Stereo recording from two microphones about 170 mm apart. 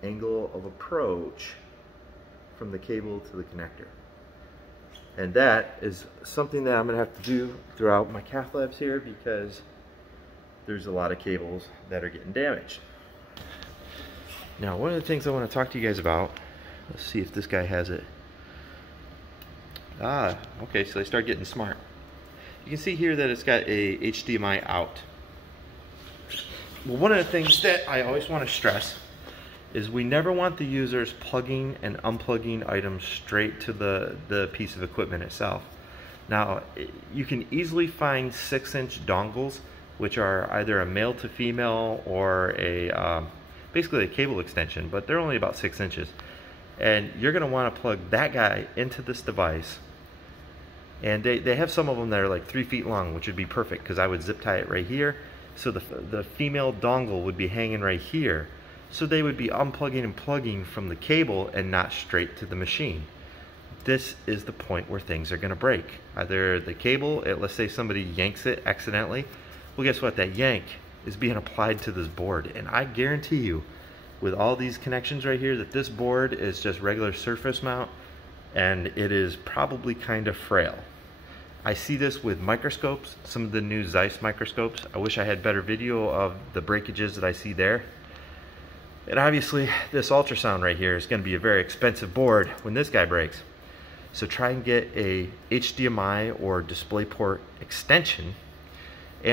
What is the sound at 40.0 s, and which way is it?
Speech, 10° left (ahead or behind).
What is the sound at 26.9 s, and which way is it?
Speech, 5° left (ahead or behind).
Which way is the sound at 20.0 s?
5° right (ahead or behind).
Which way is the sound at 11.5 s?
5° left (ahead or behind).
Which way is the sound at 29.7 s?
10° left (ahead or behind).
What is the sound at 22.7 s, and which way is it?
Speech, centre (ahead or behind).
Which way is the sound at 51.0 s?
15° left (ahead or behind).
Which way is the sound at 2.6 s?
10° left (ahead or behind).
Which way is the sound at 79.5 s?
20° left (ahead or behind).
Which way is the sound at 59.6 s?
15° left (ahead or behind).